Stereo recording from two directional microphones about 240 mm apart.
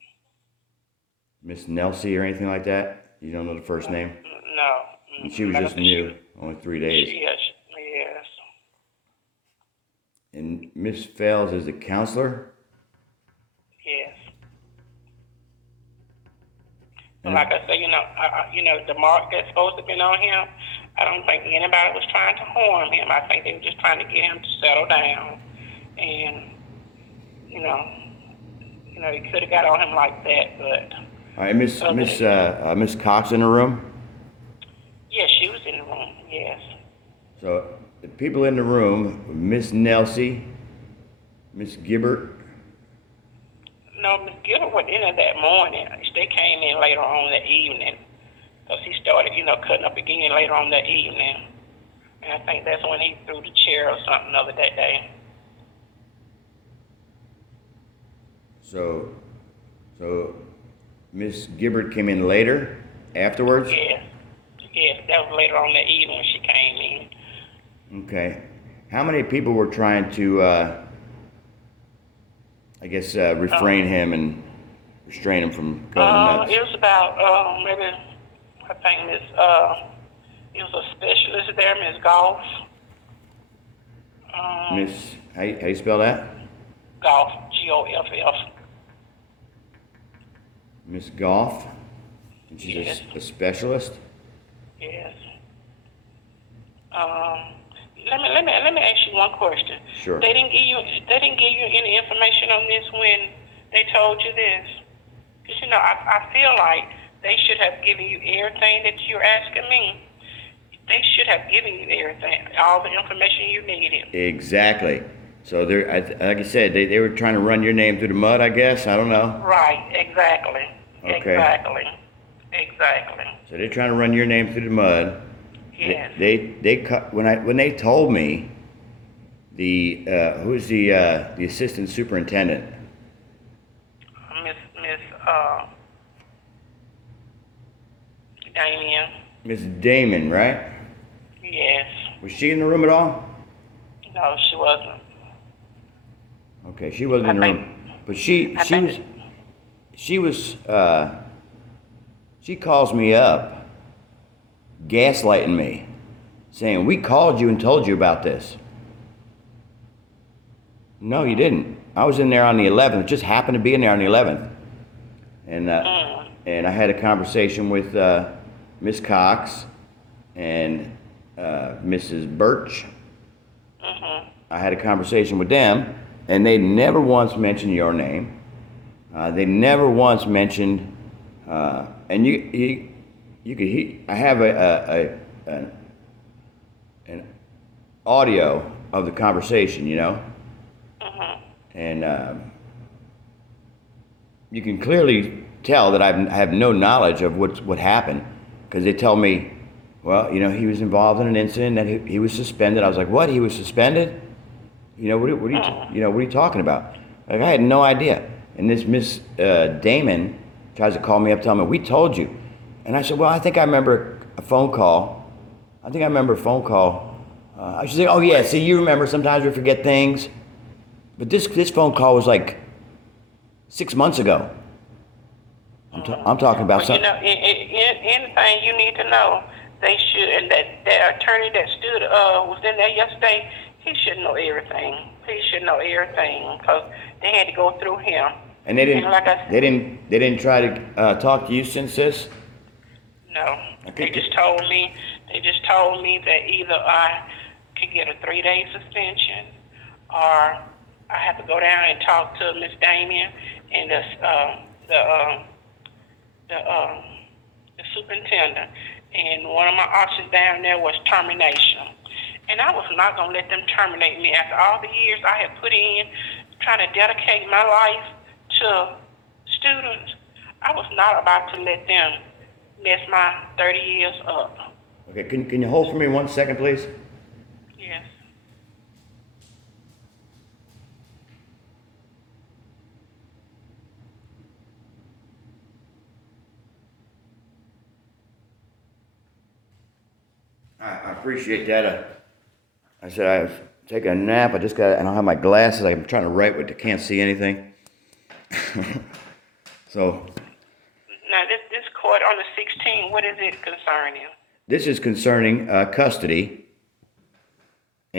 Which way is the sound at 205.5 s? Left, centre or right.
Left.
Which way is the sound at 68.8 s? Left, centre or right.
Left.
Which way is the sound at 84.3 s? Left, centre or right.
Left.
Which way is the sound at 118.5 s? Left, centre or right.
Left.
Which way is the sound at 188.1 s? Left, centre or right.
Left.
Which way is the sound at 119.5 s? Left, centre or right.
Left.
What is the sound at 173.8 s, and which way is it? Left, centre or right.
Telephone, left.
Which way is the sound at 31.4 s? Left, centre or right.
Left.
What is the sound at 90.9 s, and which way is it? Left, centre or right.
Speech, left.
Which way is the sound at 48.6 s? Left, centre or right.
Left.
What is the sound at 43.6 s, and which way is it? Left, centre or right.
Speech, left.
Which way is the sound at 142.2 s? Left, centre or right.
Left.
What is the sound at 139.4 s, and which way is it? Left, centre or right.
Speech, left.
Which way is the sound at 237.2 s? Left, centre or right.
Left.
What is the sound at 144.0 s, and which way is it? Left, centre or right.
A man's voice, left.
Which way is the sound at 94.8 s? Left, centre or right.
Left.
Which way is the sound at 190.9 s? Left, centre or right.
Left.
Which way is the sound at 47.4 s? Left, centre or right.
Left.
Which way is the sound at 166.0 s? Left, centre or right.
Left.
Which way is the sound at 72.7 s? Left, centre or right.
Left.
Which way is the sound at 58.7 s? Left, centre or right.
Left.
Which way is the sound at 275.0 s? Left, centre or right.
Left.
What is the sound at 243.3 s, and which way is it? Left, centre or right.
A man's voice, left.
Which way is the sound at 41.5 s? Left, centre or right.
Left.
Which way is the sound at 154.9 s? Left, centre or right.
Left.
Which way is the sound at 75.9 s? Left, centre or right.
Left.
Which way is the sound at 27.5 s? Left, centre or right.
Left.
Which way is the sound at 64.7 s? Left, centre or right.
Left.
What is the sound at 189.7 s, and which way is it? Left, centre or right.
Speech, left.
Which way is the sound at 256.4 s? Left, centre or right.
Left.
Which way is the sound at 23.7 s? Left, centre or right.
Left.